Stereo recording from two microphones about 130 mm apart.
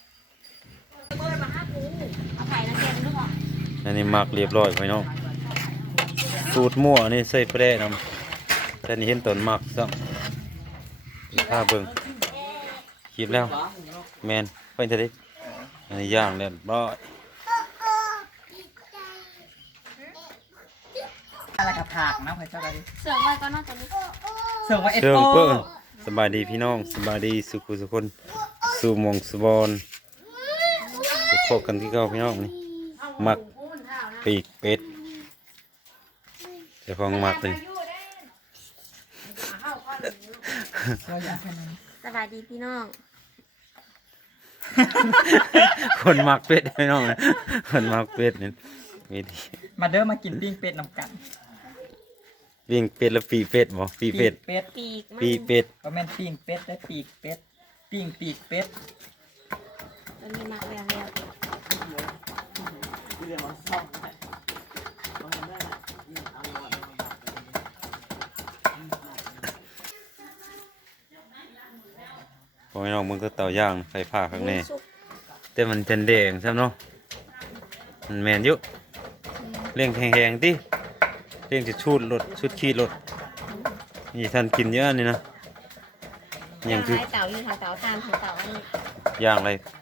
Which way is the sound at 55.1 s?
5° left (ahead or behind).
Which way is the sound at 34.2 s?
Centre (ahead or behind).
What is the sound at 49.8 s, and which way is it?
Speech, 40° left (ahead or behind).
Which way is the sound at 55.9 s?
50° left (ahead or behind).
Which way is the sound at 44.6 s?
40° left (ahead or behind).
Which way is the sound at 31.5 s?
5° left (ahead or behind).